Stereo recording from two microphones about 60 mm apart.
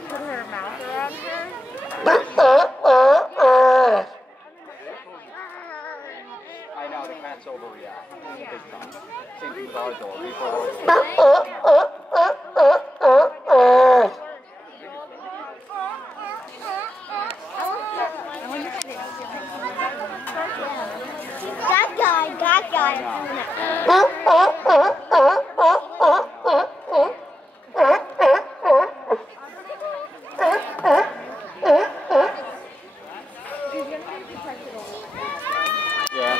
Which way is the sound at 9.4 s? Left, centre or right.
Left.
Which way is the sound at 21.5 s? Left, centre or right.
Left.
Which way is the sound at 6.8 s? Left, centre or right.
Left.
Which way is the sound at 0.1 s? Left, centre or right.
Left.